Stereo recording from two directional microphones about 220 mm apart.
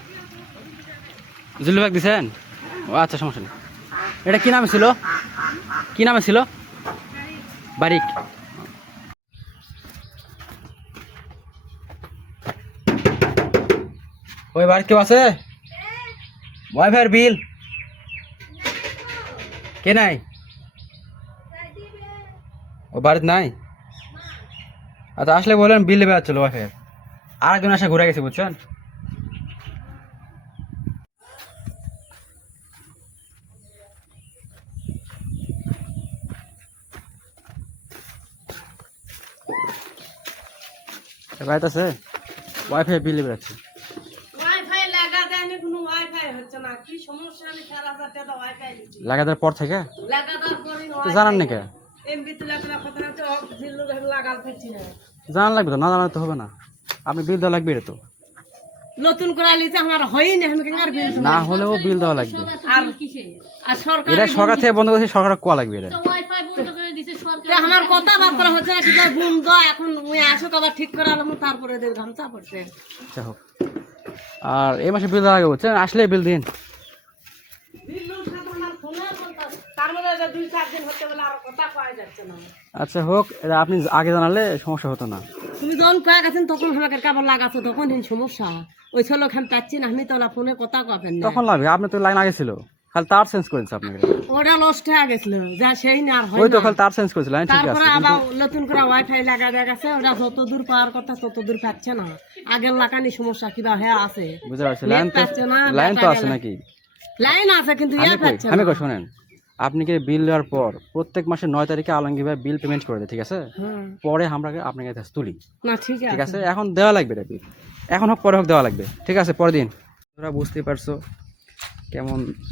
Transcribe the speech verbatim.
Julie bag দিছেন? ও আচ্ছা, সমস্যা নেই। এটা কি নামে ছিল? কি নামে ছিল? বারিক। ওই বাড়ির কেউ আছে? ওয়াইফাইয়ের বিল কে নাই? ও বাড়িতে নাই? আচ্ছা, আসলে বলেন বিল নেবে আসছিল ওয়াইফাইয়ের। আর একজন আসে ঘুরে গেছে, বুঝছেন? বাড়িতে আছে ওয়াইফাই বিল নেবে আছে। লাগাতার পর থেকে জানান নাকি? জানান লাগবে তো, না জানাতে হবে না। আপনি বিল দেওয়া লাগবে, এটা তো নতুন করে আলিতে আমার হয়নি, না হলেও বিল দেওয়া লাগবে। এটা সরকার থেকে বন্ধ করেছে, সরকার কোয়া লাগবে। এটা আমার কথাবার্তা হচ্ছে না, ঠিক আছে বন্ধ। এখন আসুক আবার ঠিক করে আলো, তারপরে ঘামচা পড়ছে। আচ্ছা হোক। আর এই মাসে বিল দেওয়া লাগে, বুঝছেন? আসলে বিল দিন। আচ্ছা হোক, এটা আপনি আগে জানালে সমস্যা হতো না। তুমি যখন কয়েক আছেন তখন আমাকে কেবল লাগাচ্ছ, তখন সমস্যা ওই ছিল খান পাচ্ছি না। আমি তো ফোনে কথা কবেন তখন লাগবে। আপনি তো লাইন আগে ছিল, খালি তার চেঞ্জ করেছে আপনাকে। ওটা লস্ট হয়ে গেছিল, যা সেই না আর হয় ওই তো খালি তার চেঞ্জ করেছিল। তারপরে আবার নতুন করে ওয়াইফাই লাগা দেয়া গেছে। ওটা যত দূর পাওয়ার কথা তত দূর পাচ্ছে না। আগের লাগানি সমস্যা কিবা হয়ে আছে, বুঝতে পারছেন? লাইন তো লাইন তো আছে নাকি? লাইন আছে কিন্তু ইয়া পাচ্ছে না। আমি কই শুনেন, আপনি কি বিল দেওয়ার পর প্রত্যেক মাসের নয় তারিখে আলমগীর ভাই বিল পেমেন্ট করে দেয়, ঠিক আছে? পরে আমরা আপনাকে কাছে তুলি, না ঠিক আছে? ঠিক আছে, এখন দেওয়া লাগবে এটা বিল। এখন হোক পরে হোক দেওয়া লাগবে, ঠিক আছে? পরের দিন তোমরা বুঝতেই পারছো কেমন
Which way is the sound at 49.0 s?
15° left (ahead or behind).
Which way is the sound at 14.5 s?
35° left (ahead or behind).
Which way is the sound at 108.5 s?
5° left (ahead or behind).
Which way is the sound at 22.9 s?
30° left (ahead or behind).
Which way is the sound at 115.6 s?
50° left (ahead or behind).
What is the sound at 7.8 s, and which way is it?
Speech, 5° right (ahead or behind).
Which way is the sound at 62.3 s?
50° left (ahead or behind).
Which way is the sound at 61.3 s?
5° left (ahead or behind).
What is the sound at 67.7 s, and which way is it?
Speech, 50° left (ahead or behind).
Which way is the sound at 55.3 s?
15° left (ahead or behind).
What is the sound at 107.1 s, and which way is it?
Speech, 55° left (ahead or behind).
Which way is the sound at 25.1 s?
25° left (ahead or behind).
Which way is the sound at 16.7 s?
30° left (ahead or behind).